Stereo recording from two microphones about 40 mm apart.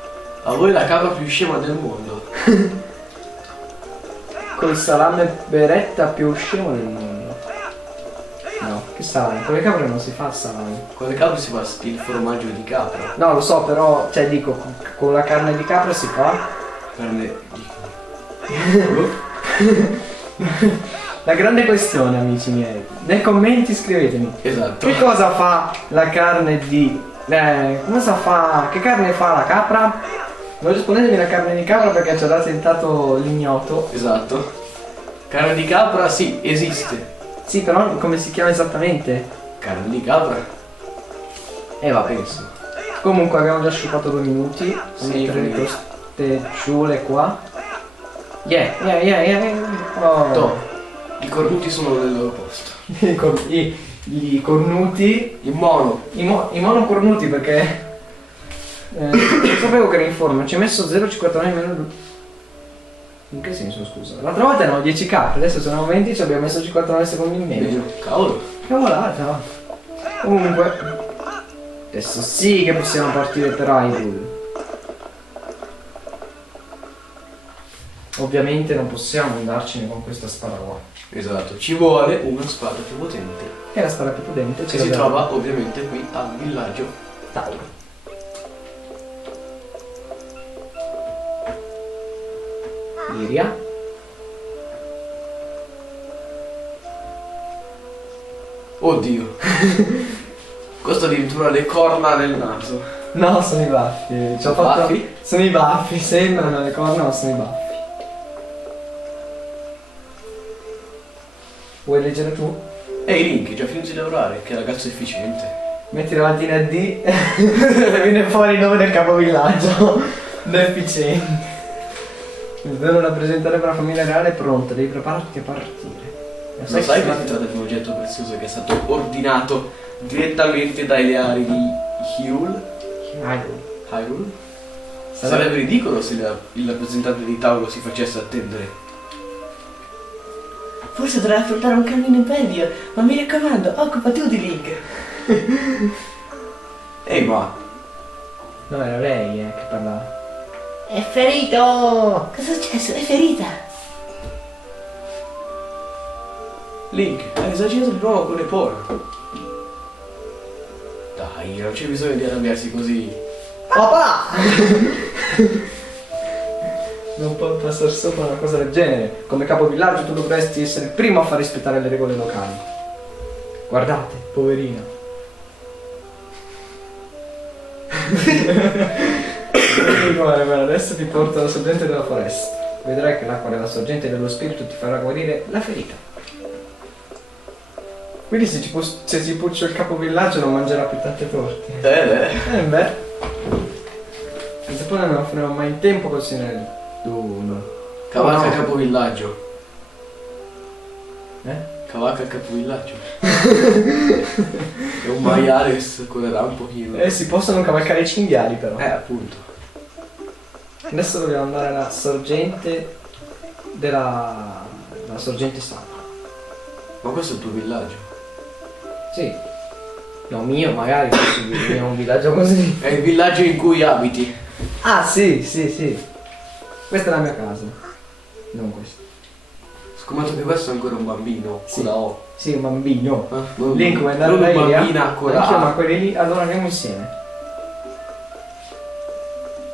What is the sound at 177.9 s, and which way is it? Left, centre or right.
Music, right.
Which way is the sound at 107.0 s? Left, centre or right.
Right.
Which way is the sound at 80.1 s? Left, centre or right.
Right.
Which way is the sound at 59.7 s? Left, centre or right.
Centre.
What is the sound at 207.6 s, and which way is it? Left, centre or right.
Speech, centre.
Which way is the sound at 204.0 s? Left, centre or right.
Centre.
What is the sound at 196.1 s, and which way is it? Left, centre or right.
Speech, right.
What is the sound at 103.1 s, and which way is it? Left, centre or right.
Speech, centre.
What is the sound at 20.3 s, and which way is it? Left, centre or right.
Speech, right.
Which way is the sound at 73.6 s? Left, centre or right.
Centre.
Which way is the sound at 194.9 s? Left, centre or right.
Centre.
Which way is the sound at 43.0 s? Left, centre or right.
Centre.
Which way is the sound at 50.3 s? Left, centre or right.
Centre.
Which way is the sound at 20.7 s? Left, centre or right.
Centre.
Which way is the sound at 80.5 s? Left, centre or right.
Centre.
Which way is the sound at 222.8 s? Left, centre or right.
Centre.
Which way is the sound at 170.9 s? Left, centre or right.
Centre.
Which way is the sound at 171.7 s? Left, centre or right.
Centre.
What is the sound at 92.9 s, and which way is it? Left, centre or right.
Music, centre.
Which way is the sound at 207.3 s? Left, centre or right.
Right.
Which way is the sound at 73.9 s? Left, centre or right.
Centre.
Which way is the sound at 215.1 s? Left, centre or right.
Centre.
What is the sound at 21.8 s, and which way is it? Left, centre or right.
Speech, centre.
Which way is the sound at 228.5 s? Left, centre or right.
Centre.